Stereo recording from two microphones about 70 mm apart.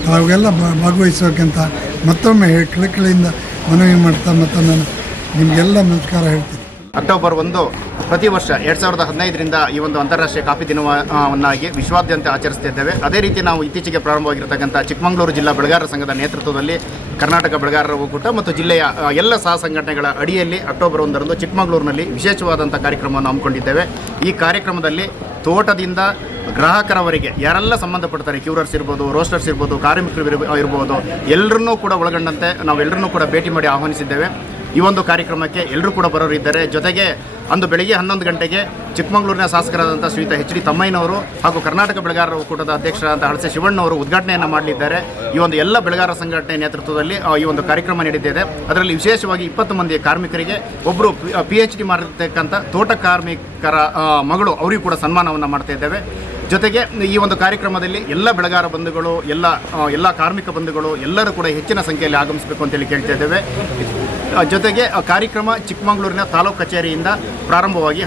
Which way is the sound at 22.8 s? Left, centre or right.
Centre.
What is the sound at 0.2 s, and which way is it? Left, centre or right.
Speech, right.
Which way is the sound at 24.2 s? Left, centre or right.
Centre.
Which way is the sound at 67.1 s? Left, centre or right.
Centre.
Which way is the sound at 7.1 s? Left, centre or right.
Centre.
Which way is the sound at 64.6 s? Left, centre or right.
Centre.